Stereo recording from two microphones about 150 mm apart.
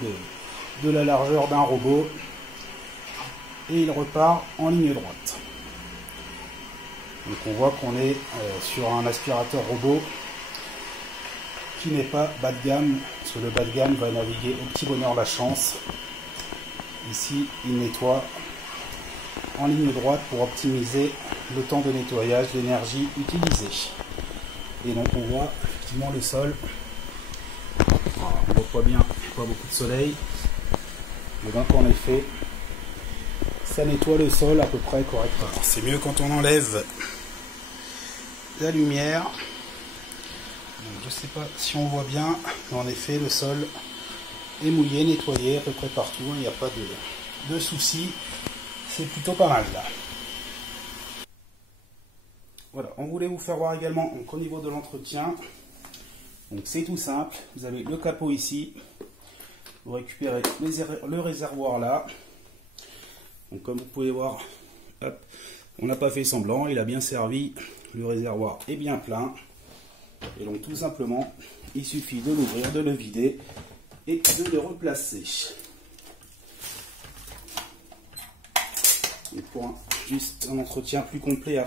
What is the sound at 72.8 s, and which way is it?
Speech, 45° right (ahead or behind).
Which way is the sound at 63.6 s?
40° right (ahead or behind).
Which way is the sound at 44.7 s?
Centre (ahead or behind).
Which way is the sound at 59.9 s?
35° right (ahead or behind).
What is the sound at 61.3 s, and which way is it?
Speech, 35° right (ahead or behind).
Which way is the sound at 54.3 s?
25° right (ahead or behind).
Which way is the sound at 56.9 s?
40° right (ahead or behind).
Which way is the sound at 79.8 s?
40° right (ahead or behind).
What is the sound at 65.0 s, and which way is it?
Speech, 55° right (ahead or behind).